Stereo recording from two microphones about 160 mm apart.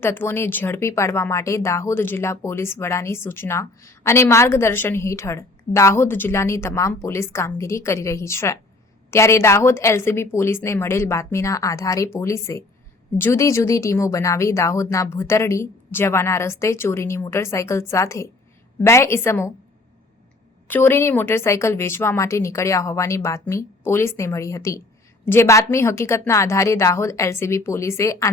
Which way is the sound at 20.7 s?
15° left (ahead or behind).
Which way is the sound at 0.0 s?
15° left (ahead or behind).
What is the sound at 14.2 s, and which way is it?
A woman's voice, 20° left (ahead or behind).